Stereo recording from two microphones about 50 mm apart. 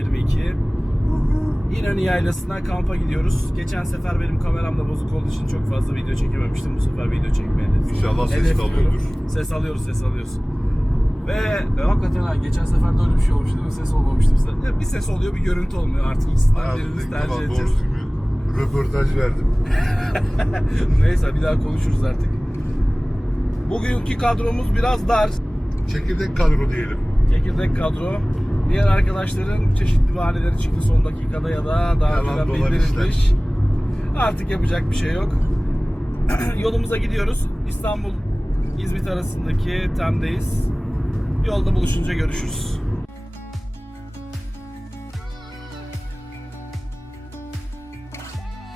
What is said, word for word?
yirmi iki İnönü Yaylası'na kampa gidiyoruz. Geçen sefer benim kameram da bozuk olduğu için çok fazla video çekememiştim. Bu sefer video çekmeye hedefliyorum. İnşallah ses alıyordur. Ses alıyoruz, ses alıyoruz. Ve e, hakikaten ha, geçen sefer de öyle bir şey olmuştu değil mi? Ses olmamıştı bizde. Ya, bir ses oluyor, bir görüntü olmuyor. Artık ikisinden biriniz tercih edeceğiz. Röportaj verdim. Neyse, bir daha konuşuruz artık. Bugünkü kadromuz biraz dar. Çekirdek kadro diyelim. Çekirdek kadro. Diğer arkadaşların çeşitli bahaneleri çıktı son dakikada ya da daha önceden bildirilmiş. Artık yapacak bir şey yok. Yolumuza gidiyoruz. İstanbul İzmit arasındaki Tem'deyiz. Yolda buluşunca görüşürüz.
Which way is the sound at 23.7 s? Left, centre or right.
Centre.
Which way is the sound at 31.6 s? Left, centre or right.
Centre.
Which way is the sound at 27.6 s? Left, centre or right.
Left.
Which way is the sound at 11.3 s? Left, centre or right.
Centre.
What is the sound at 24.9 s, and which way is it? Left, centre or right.
Speech, centre.